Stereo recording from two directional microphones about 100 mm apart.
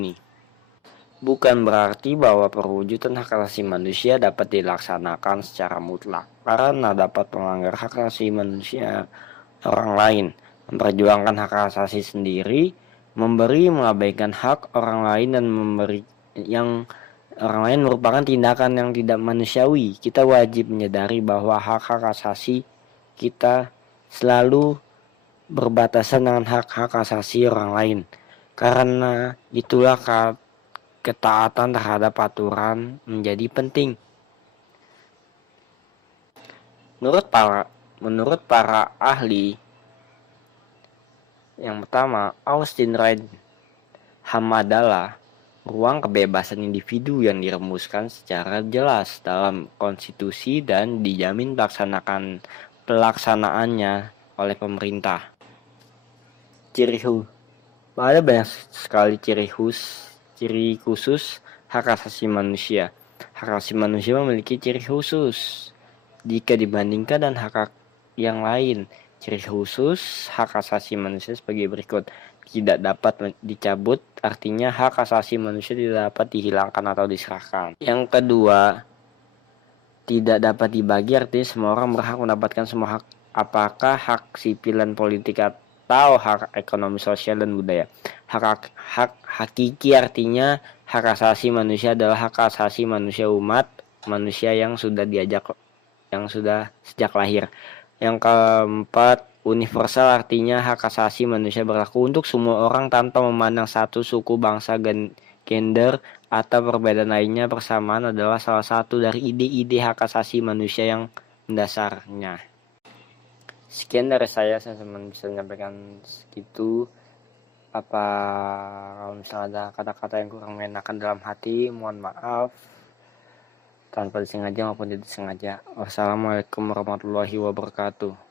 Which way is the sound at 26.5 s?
55° left (ahead or behind).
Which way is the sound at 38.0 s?
30° left (ahead or behind).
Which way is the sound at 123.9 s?
25° left (ahead or behind).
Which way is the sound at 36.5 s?
55° left (ahead or behind).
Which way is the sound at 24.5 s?
20° left (ahead or behind).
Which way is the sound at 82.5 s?
45° left (ahead or behind).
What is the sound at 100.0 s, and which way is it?
Speech, 30° left (ahead or behind).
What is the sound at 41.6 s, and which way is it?
Speech, 30° left (ahead or behind).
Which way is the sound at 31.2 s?
65° left (ahead or behind).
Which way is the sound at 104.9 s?
25° left (ahead or behind).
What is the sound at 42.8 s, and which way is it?
Speech, 30° left (ahead or behind).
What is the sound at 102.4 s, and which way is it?
Speech, 30° left (ahead or behind).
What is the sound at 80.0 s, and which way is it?
Speech, 35° left (ahead or behind).